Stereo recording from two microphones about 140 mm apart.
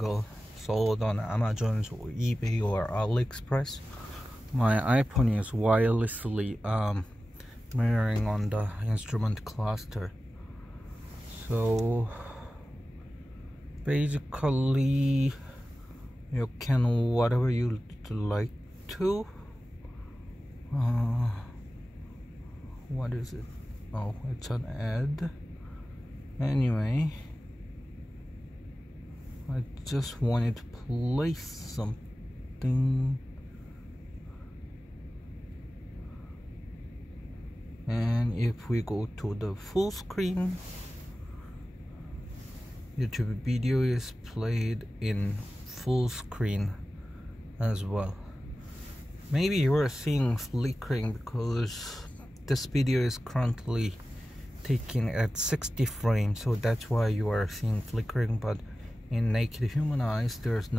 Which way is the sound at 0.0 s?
Centre (ahead or behind).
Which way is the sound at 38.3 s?
Centre (ahead or behind).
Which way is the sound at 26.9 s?
25° left (ahead or behind).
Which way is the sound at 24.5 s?
Centre (ahead or behind).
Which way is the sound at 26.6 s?
5° left (ahead or behind).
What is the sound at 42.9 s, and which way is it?
A man's voice, centre (ahead or behind).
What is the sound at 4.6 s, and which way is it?
Speech, 10° right (ahead or behind).